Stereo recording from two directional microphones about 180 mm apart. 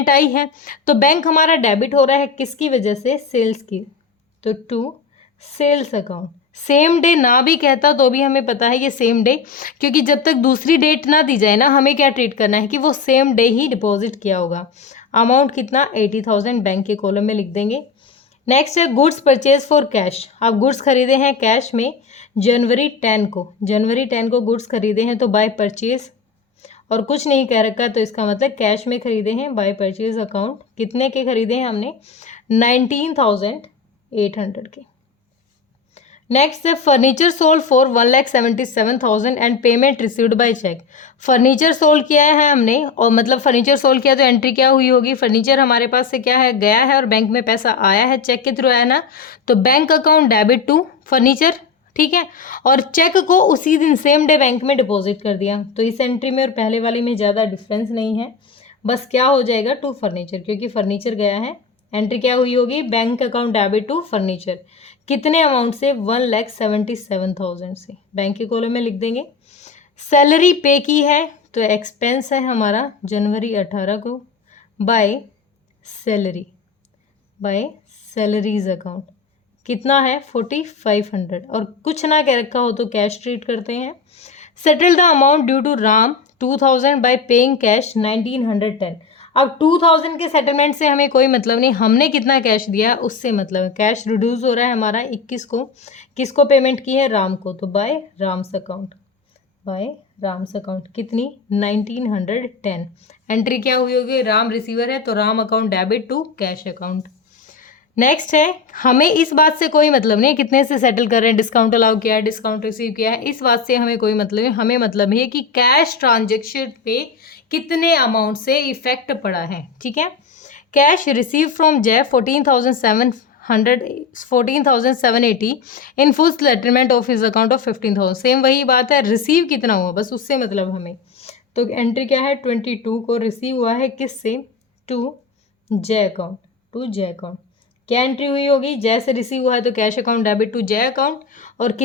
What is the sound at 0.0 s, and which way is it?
A woman's voice, 50° left (ahead or behind).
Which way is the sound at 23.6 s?
40° left (ahead or behind).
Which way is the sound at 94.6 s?
40° left (ahead or behind).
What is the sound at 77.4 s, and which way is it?
A woman's voice, 40° left (ahead or behind).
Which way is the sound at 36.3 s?
40° left (ahead or behind).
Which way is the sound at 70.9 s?
45° left (ahead or behind).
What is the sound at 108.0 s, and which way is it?
Speech, 45° left (ahead or behind).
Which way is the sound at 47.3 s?
50° left (ahead or behind).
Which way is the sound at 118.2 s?
55° left (ahead or behind).